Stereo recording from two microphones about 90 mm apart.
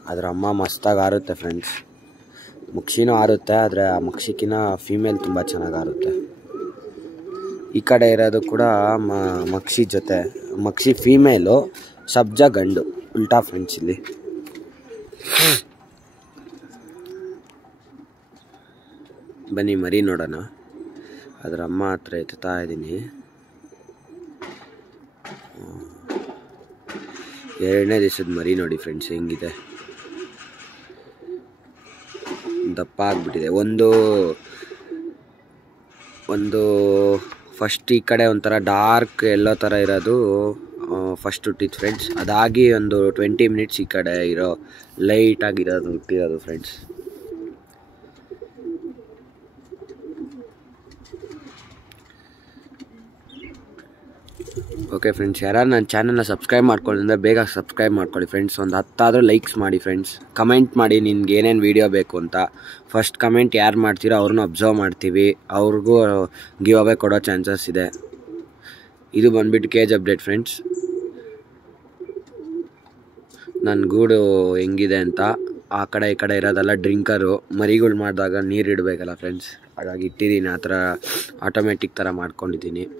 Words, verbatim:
ಅದರ ಅಮ್ಮ ಮಸ್ತಾಗಿ ಆರುತ್ತೆ ಫ್ರೆಂಡ್ಸ್. ಮುಕ್ಷಿನೂ ಆರುತ್ತೆ, ಆದರೆ ಆ ಮುಕ್ಷಿಕಿನ ಫೀಮೇಲ್ ತುಂಬ ಚೆನ್ನಾಗಿ ಆರುತ್ತೆ. ಈ ಕಡೆ ಇರೋದು ಕೂಡ ಮ ಮಕ್ಷಿ ಜೊತೆ, ಮಕ್ಷಿ ಫೀಮೇಲು, ಸಬ್ಜಾ ಗಂಡು, ಉಲ್ಟಾ ಫ್ರೆಂಡ್ಸ್. ಇಲ್ಲಿ ಬನ್ನಿ ಮರಿ ನೋಡೋಣ. ಅದರ ಅಮ್ಮ ಹತ್ರ ಎತ್ತಾ ಇದ್ದೀನಿ. ಎರಡನೇ ದಿವಸದ ಮರಿ ನೋಡಿ ಫ್ರೆಂಡ್ಸ್ ಹೆಂಗಿದೆ, ದಪ್ಪ ಆಗಿಬಿಟ್ಟಿದೆ. ಒಂದು ಒಂದು ಫಸ್ಟ್ ಈ ಕಡೆ ಒಂಥರ ಡಾರ್ಕ್ ಎಲ್ಲೋ ಥರ ಇರೋದು ಫಸ್ಟ್ ಹುಟ್ಟಿತ್ತು ಫ್ರೆಂಡ್ಸ್. ಅದಾಗಿ ಒಂದು ಟ್ವೆಂಟಿ ಮಿನಿಟ್ಸ್ ಈ ಕಡೆ ಇರೋ ಲೈಟಾಗಿರೋದು ಹುಟ್ಟಿರೋದು ಫ್ರೆಂಡ್ಸ್. ಓಕೆ ಫ್ರೆಂಡ್ಸ್, ಯಾರು ನನ್ನ ಚಾನಲ್ನ ಸಬ್ಸ್ಕ್ರೈಬ್ ಮಾಡ್ಕೊಳ್ಳೋದ್ರಿಂದ ಬೇಗ ಸಬ್ಸ್ಕ್ರೈಬ್ ಮಾಡ್ಕೊಳ್ಳಿ ಫ್ರೆಂಡ್ಸ್. ಒಂದು ಹತ್ತಾದರೂ ಲೈಕ್ಸ್ ಮಾಡಿ ಫ್ರೆಂಡ್ಸ್. ಕಮೆಂಟ್ ಮಾಡಿ ನಿನ್ಗೆ ಏನೇನು ವೀಡಿಯೋ ಬೇಕು ಅಂತ. ಫಸ್ಟ್ ಕಮೆಂಟ್ ಯಾರು ಮಾಡ್ತೀರೋ ಅವ್ರನ್ನೂ ಅಬ್ಸರ್ವ್ ಮಾಡ್ತೀವಿ, ಅವ್ರಿಗೂ ಗಿವ್ ಅವೇ ಕೊಡೋ ಚಾನ್ಸಸ್ ಇದೆ. ಇದು ಬಂದುಬಿಟ್ಟು ಕೇಜ್ ಅಪ್ಡೇಟ್ ಫ್ರೆಂಡ್ಸ್. ನನ್ನ ಗೂಡು ಹೆಂಗಿದೆ ಅಂತ. ಆ ಕಡೆ ಈ ಕಡೆ ಇರೋದೆಲ್ಲ ಡ್ರಿಂಕರು. ಮರಿಗಳು ಮಾಡಿದಾಗ ನೀರು ಇಡಬೇಕಲ್ಲ ಫ್ರೆಂಡ್ಸ್, ಹಾಗಾಗಿ ಇಟ್ಟಿದ್ದೀನಿ. ಆ ಥರ ಆಟೋಮೆಟಿಕ್ ಥರ ಮಾಡ್ಕೊಂಡಿದ್ದೀನಿ.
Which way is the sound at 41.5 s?
Centre (ahead or behind).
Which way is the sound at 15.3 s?
Centre (ahead or behind).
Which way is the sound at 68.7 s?
5° right (ahead or behind).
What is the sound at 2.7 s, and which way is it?
Speech, 45° left (ahead or behind).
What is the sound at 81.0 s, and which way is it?
Speech, 15° left (ahead or behind).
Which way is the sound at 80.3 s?
10° right (ahead or behind).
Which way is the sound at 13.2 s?
45° left (ahead or behind).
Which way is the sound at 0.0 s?
35° left (ahead or behind).